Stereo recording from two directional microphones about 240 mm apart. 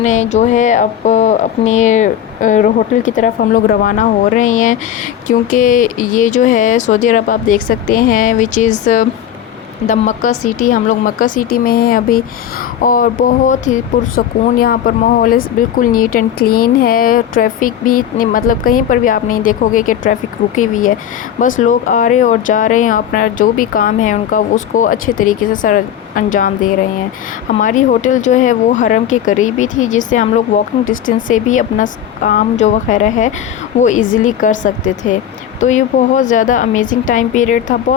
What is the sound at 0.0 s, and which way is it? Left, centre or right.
Speech, left.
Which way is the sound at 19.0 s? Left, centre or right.
Left.